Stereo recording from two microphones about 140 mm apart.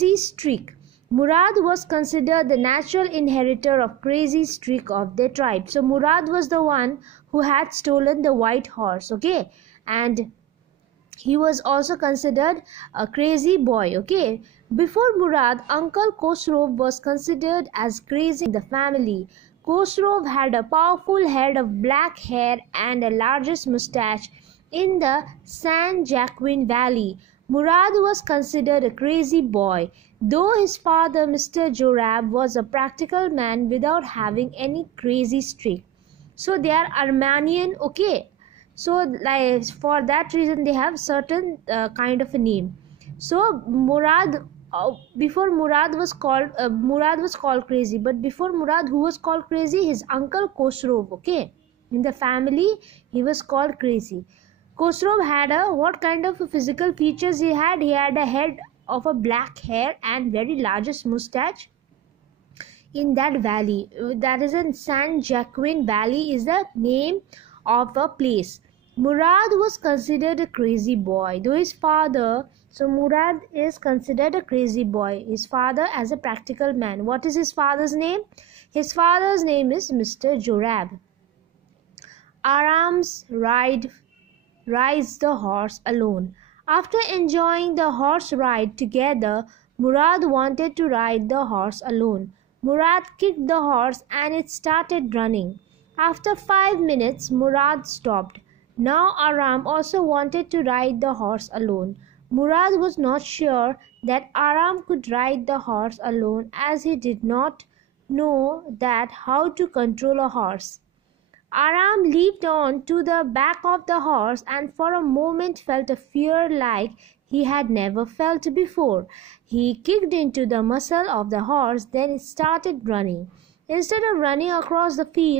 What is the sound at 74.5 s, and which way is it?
A woman's voice, 50° right (ahead or behind).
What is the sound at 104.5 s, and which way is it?
A woman's voice, 45° right (ahead or behind).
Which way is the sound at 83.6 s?
50° right (ahead or behind).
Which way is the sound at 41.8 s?
50° right (ahead or behind).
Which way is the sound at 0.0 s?
50° right (ahead or behind).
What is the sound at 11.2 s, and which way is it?
A woman's voice, 50° right (ahead or behind).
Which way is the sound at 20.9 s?
50° right (ahead or behind).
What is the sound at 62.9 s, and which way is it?
A woman's voice, 50° right (ahead or behind).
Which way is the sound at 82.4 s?
50° right (ahead or behind).